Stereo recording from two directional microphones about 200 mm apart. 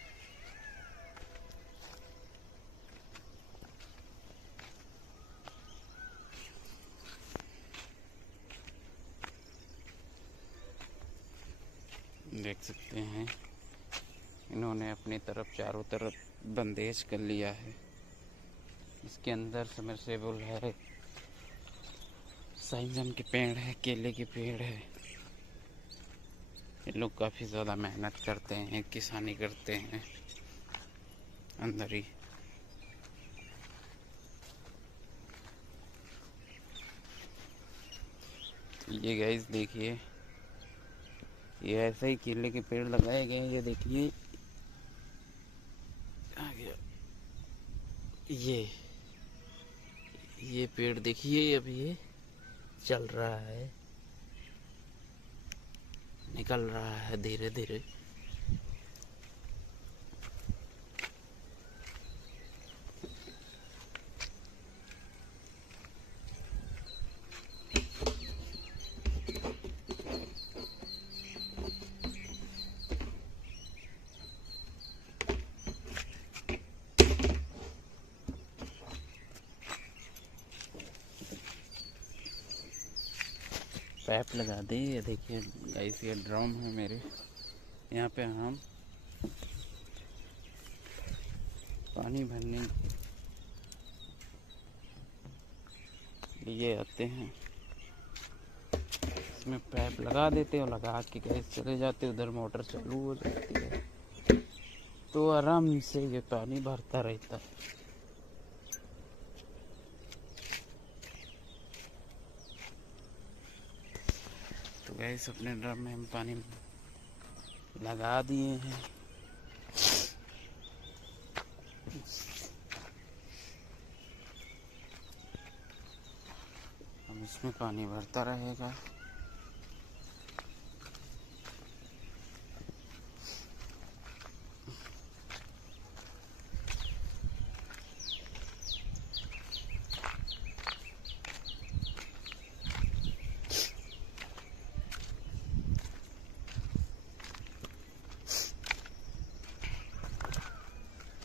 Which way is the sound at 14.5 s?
Centre (ahead or behind).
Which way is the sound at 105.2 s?
5° left (ahead or behind).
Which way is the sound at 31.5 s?
10° right (ahead or behind).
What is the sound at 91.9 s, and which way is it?
Speech, 45° right (ahead or behind).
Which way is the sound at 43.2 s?
20° left (ahead or behind).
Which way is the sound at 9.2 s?
10° left (ahead or behind).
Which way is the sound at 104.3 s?
55° left (ahead or behind).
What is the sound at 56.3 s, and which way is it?
Speech, 15° left (ahead or behind).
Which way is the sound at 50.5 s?
20° left (ahead or behind).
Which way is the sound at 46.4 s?
20° left (ahead or behind).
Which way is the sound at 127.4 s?
10° right (ahead or behind).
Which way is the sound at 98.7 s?
40° left (ahead or behind).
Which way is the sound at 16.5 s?
10° right (ahead or behind).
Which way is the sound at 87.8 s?
50° right (ahead or behind).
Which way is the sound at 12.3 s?
Centre (ahead or behind).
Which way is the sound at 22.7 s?
Centre (ahead or behind).